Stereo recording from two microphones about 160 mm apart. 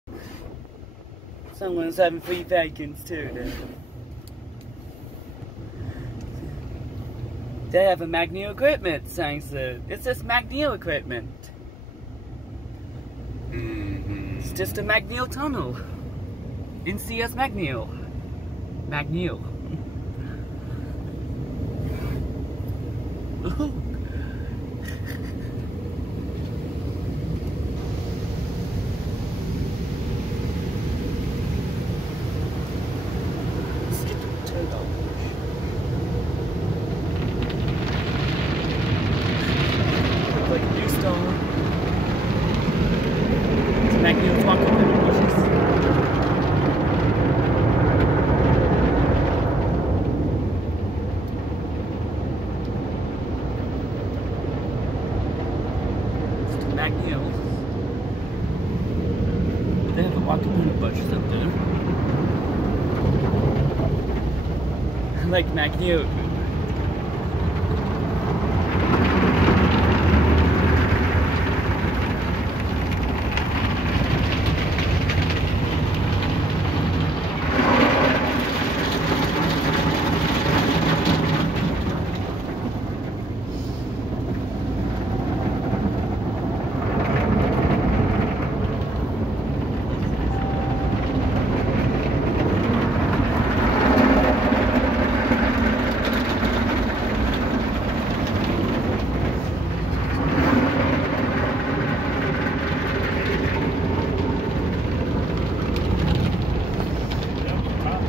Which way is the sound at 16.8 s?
15° right (ahead or behind).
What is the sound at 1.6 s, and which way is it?
Speech, 25° right (ahead or behind).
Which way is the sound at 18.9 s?
5° left (ahead or behind).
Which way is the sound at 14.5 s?
20° right (ahead or behind).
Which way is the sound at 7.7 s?
15° right (ahead or behind).